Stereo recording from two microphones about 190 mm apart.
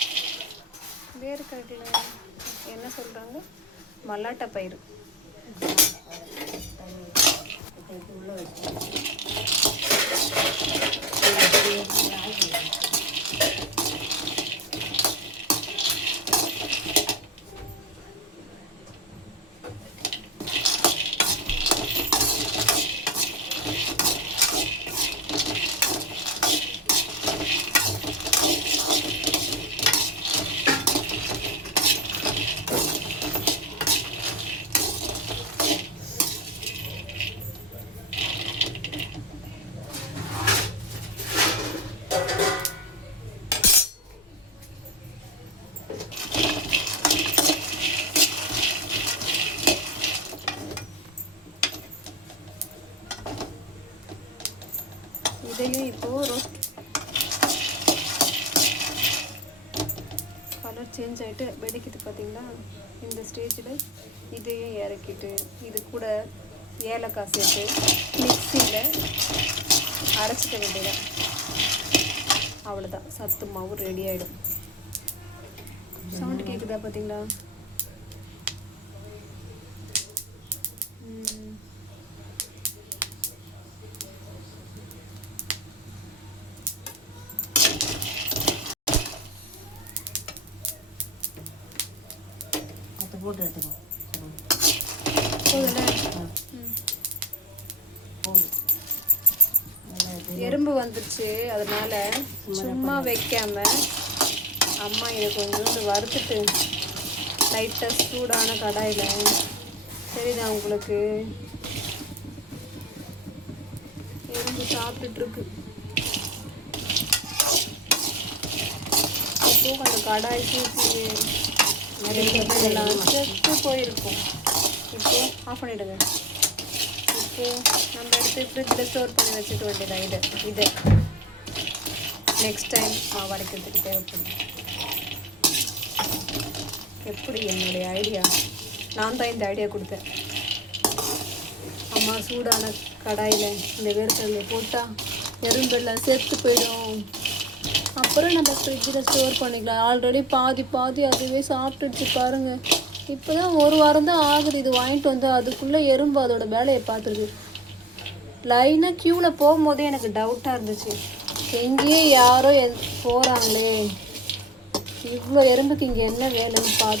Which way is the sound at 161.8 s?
25° right (ahead or behind).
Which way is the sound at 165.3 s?
25° right (ahead or behind).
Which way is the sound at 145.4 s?
20° right (ahead or behind).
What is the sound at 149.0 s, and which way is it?
Speech, 25° right (ahead or behind).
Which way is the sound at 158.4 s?
20° right (ahead or behind).